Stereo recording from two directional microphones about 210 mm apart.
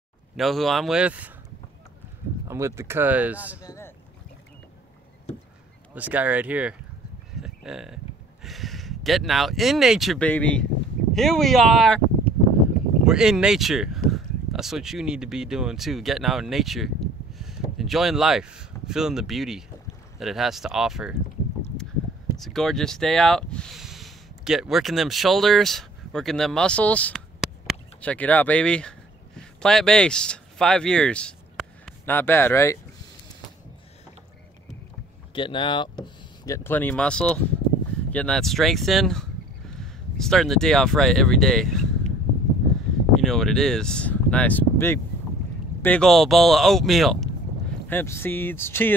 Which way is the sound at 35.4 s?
25° left (ahead or behind).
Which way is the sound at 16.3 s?
Centre (ahead or behind).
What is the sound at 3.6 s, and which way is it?
Speech, 15° left (ahead or behind).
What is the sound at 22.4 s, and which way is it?
Speech, centre (ahead or behind).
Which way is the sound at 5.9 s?
5° right (ahead or behind).